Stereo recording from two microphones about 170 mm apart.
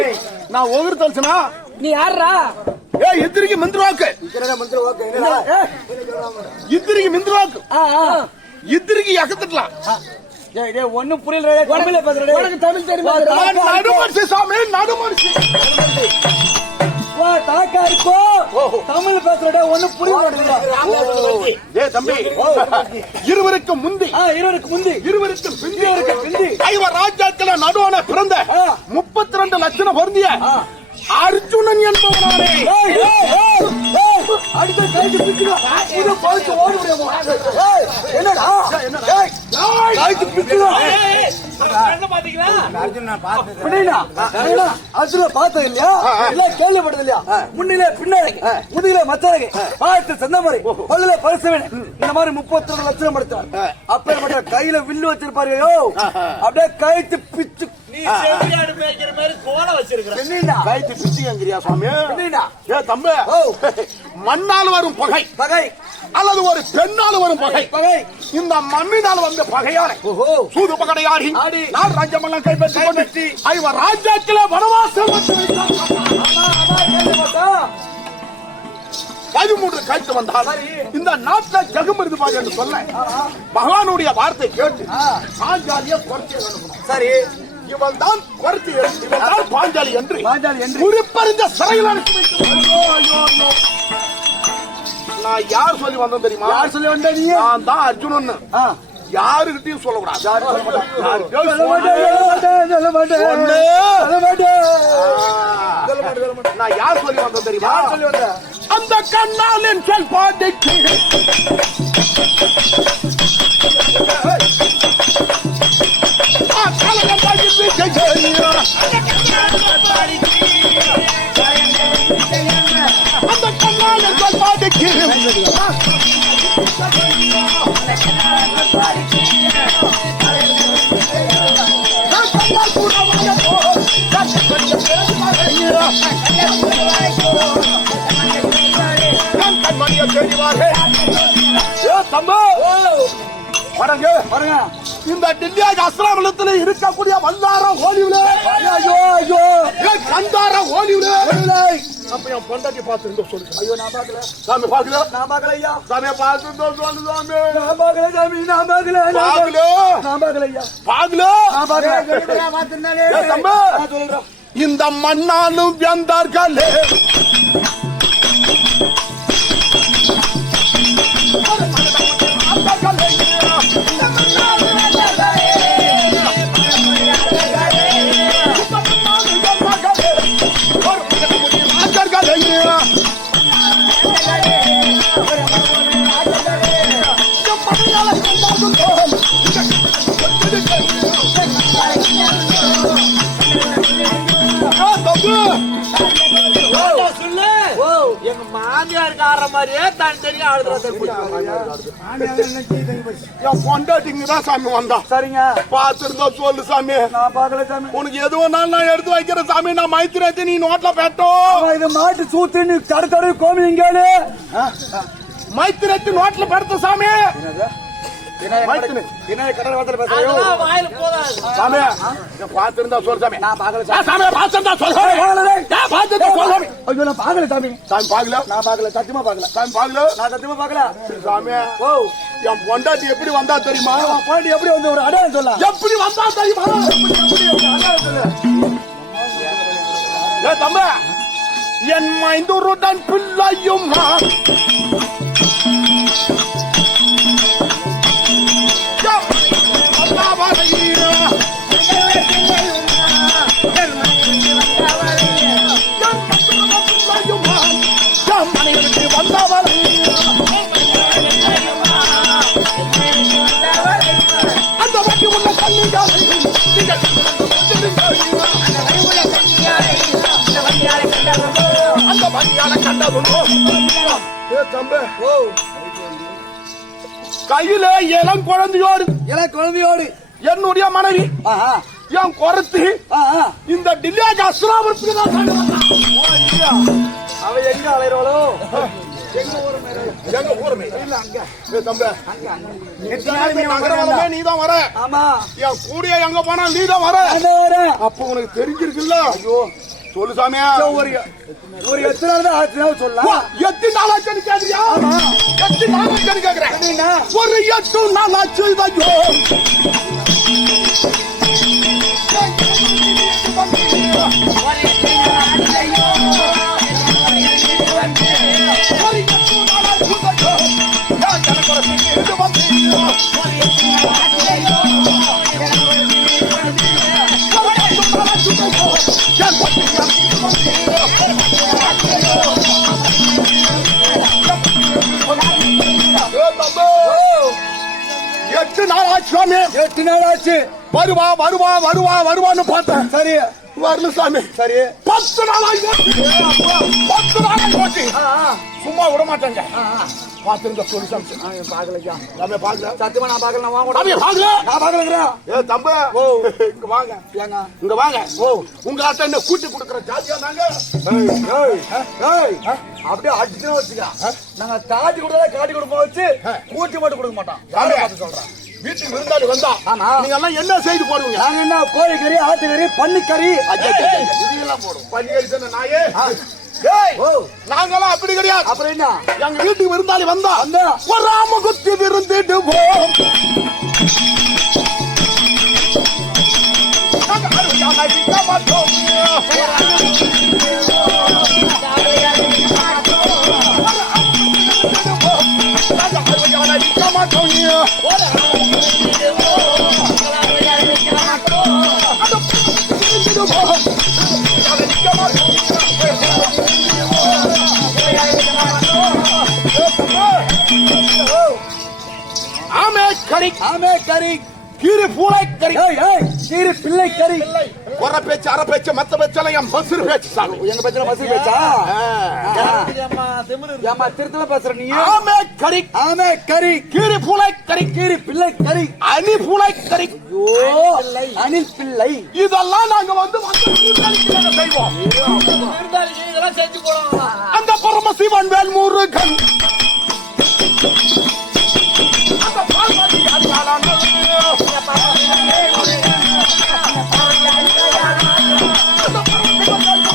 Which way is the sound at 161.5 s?
10° right (ahead or behind).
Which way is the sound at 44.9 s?
25° left (ahead or behind).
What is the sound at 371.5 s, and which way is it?
Speech, 20° right (ahead or behind).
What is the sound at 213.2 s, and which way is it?
A man's voice, 10° right (ahead or behind).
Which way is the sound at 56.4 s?
15° left (ahead or behind).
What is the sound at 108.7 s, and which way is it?
A man's voice, 10° right (ahead or behind).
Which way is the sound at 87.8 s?
20° left (ahead or behind).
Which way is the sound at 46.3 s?
30° left (ahead or behind).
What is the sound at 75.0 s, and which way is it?
Speech, 20° left (ahead or behind).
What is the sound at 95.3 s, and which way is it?
A man's voice, 5° left (ahead or behind).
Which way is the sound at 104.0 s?
25° left (ahead or behind).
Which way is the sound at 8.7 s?
Centre (ahead or behind).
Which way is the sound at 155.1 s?
20° left (ahead or behind).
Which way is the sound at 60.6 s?
20° right (ahead or behind).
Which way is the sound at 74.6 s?
5° left (ahead or behind).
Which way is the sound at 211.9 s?
20° right (ahead or behind).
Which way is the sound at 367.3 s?
5° right (ahead or behind).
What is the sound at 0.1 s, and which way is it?
A man's voice, 10° right (ahead or behind).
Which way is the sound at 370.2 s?
15° right (ahead or behind).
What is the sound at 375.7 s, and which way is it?
Speech, 10° right (ahead or behind).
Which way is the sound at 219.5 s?
40° right (ahead or behind).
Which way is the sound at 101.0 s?
10° right (ahead or behind).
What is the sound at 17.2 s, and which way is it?
A man's voice, 35° left (ahead or behind).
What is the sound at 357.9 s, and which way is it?
A man's voice, centre (ahead or behind).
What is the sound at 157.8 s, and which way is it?
Speech, 30° left (ahead or behind).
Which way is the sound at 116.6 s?
Centre (ahead or behind).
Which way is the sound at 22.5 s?
5° left (ahead or behind).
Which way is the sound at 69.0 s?
15° left (ahead or behind).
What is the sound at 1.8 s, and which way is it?
A man's voice, 30° right (ahead or behind).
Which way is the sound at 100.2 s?
20° right (ahead or behind).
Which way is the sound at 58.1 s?
10° right (ahead or behind).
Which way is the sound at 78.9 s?
Centre (ahead or behind).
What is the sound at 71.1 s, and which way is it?
Speech, 5° right (ahead or behind).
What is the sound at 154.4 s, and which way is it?
A man's voice, centre (ahead or behind).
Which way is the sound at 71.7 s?
Centre (ahead or behind).